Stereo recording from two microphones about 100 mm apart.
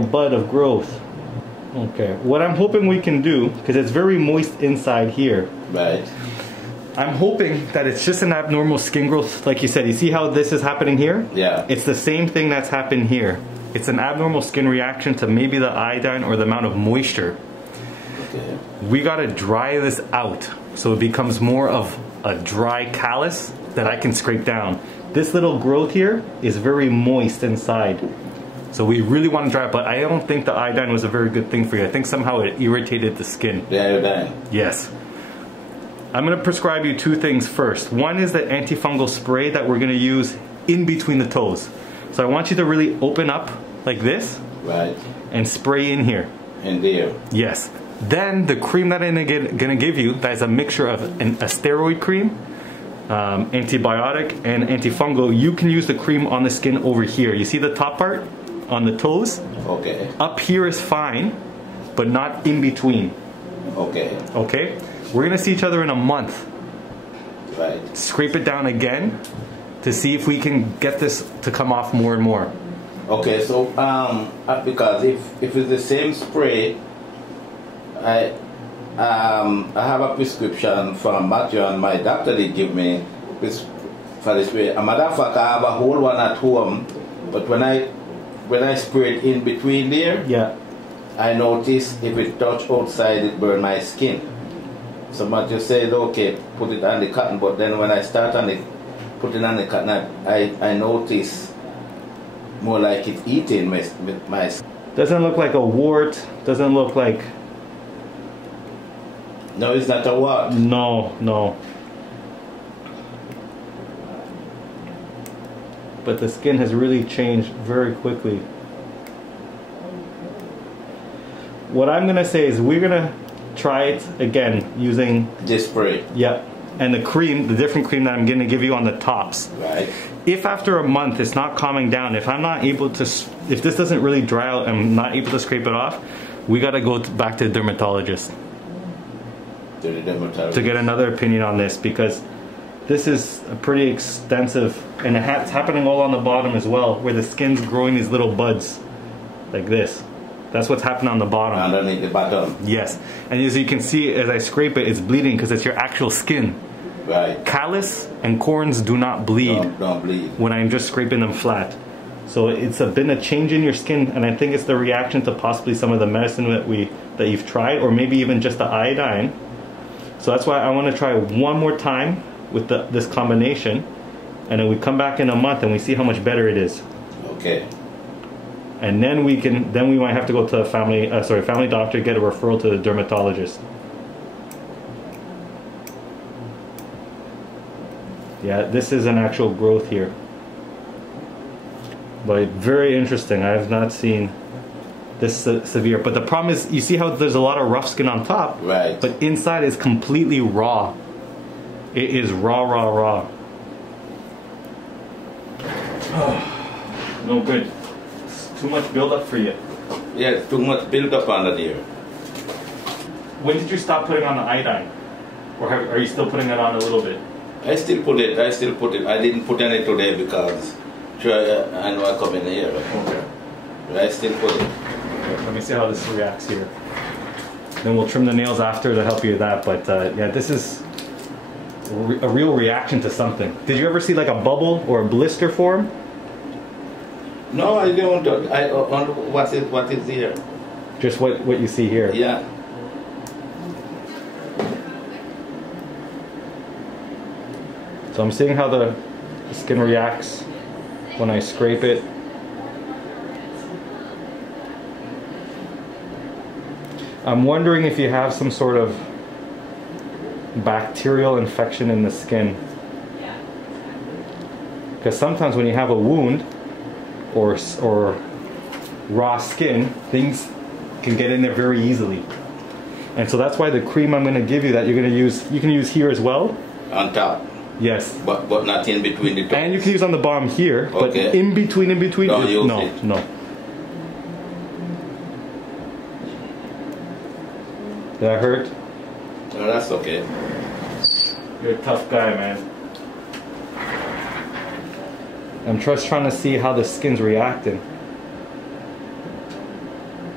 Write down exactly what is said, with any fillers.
bud of growth. Okay, what I'm hoping we can do, because it's very moist inside here. Right. I'm hoping that it's just an abnormal skin growth, like you said. You see how this is happening here? Yeah. It's the same thing that's happened here. It's an abnormal skin reaction to maybe the iodine or the amount of moisture. Okay. We gotta dry this out so it becomes more of a dry callus that I can scrape down. This little growth here is very moist inside. So we really want to dry it, but I don't think the iodine was a very good thing for you. I think somehow it irritated the skin. The iodine? Yes. I'm going to prescribe you two things first. One is the antifungal spray that we're going to use in between the toes. So I want you to really open up like this. Right. And spray in here. In there? Yes. Then the cream that I'm going to give you, that is a mixture of an, a steroid cream, um, antibiotic, and antifungal. You can use the cream on the skin over here. You see the top part? On the toes. Okay. Up here is fine, but not in between. Okay. Okay? We're gonna see each other in a month. Right. Scrape it down again to see if we can get this to come off more and more. Okay, so um because if if it's the same spray, I um I have a prescription from Matthew and my doctor did give me this for the spray. A matter of fact, I have a whole one at home, but when I When I spray it in between there, yeah, I notice if it touch outside, it burn my skin. So Matthew said, okay, put it on the cotton. But then when I start on the putting on the cotton, I I notice more like it eating my my skin. Doesn't look like a wart. Doesn't look like. No, it's not a wart. No, no. But the skin has really changed very quickly. What I'm gonna say is we're gonna try it again using this spray. Yep. And the cream, the different cream that I'm gonna give you on the tops. Right. If after a month it's not calming down, if I'm not able to, if this doesn't really dry out and I'm not able to scrape it off, we gotta go to, back to the dermatologist. To the dermatologist. To get another opinion on this, because this is a pretty extensive, and it's happening all on the bottom as well, where the skin's growing these little buds, like this. That's what's happening on the bottom. Underneath the bottom. Yes, and as you can see, as I scrape it, it's bleeding because it's your actual skin. Right. Callus and corns do not bleed. Don't, don't bleed. When I'm just scraping them flat. So it's a, been a change in your skin, and I think it's the reaction to possibly some of the medicine that we that you've tried, or maybe even just the iodine. So that's why I want to try one more time with the, this combination, and then we come back in a month and we see how much better it is. Okay. And then we can, then we might have to go to a family, uh, sorry, family doctor, get a referral to the dermatologist. Yeah, this is an actual growth here. But very interesting. I have not seen this uh, severe. But the problem is, you see how there's a lot of rough skin on top, right? But inside is completely raw. It is raw, raw, raw. Oh, no good. It's too much build-up for you. Yeah, it's too much build-up under there. When did you stop putting on the iodine? Or have, are you still putting it on a little bit? I still put it. I still put it. I didn't put any today because I know I come in here. Okay. But I still put it. Let me see how this reacts here. Then we'll trim the nails after to help you with that. But uh, yeah, this is a real reaction to something. Did you ever see like a bubble or a blister form? No, I don't. I on what is what is here? Just what what you see here. Yeah. So I'm seeing how the skin reacts when I scrape it. I'm wondering if you have some sort of bacterial infection in the skin. Because sometimes when you have a wound or, or raw skin, things can get in there very easily. And so that's why the cream I'm going to give you that you're going to use, you can use here as well. On top. Yes. But but not in between the two. And you can use on the bottom here, but okay. in between, in between, no, is, no, it. no. Did that hurt? No, that's okay. You're a tough guy, man. I'm just trying to see how the skin's reacting.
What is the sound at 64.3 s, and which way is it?
Speech, 30° right (ahead or behind).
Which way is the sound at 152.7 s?
30° right (ahead or behind).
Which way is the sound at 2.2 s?
5° right (ahead or behind).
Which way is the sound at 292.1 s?
30° right (ahead or behind).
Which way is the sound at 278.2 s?
5° left (ahead or behind).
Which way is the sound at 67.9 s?
25° right (ahead or behind).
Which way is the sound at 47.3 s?
25° right (ahead or behind).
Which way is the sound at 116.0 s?
15° right (ahead or behind).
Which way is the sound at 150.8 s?
25° right (ahead or behind).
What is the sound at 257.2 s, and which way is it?
Speech, 15° right (ahead or behind).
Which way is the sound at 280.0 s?
20° right (ahead or behind).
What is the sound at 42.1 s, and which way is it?
Speech, 15° right (ahead or behind).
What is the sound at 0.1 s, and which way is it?
Speech, 5° right (ahead or behind).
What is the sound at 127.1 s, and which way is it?
Speech, 25° right (ahead or behind).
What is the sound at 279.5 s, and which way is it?
A man's voice, 30° right (ahead or behind).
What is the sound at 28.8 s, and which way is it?
Speech, 25° right (ahead or behind).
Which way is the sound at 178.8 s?
15° right (ahead or behind).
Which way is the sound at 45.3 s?
20° right (ahead or behind).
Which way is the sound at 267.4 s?
5° right (ahead or behind).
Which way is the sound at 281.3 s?
20° right (ahead or behind).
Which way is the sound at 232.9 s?
45° right (ahead or behind).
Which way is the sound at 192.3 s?
10° right (ahead or behind).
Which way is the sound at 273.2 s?
20° right (ahead or behind).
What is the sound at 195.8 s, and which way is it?
Speech, 25° right (ahead or behind).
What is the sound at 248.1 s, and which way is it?
Speech, 10° right (ahead or behind).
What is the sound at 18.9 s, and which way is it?
Speech, 20° right (ahead or behind).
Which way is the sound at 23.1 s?
25° right (ahead or behind).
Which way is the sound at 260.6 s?
10° right (ahead or behind).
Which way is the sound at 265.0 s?
15° right (ahead or behind).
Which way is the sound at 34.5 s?
20° right (ahead or behind).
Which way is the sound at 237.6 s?
5° left (ahead or behind).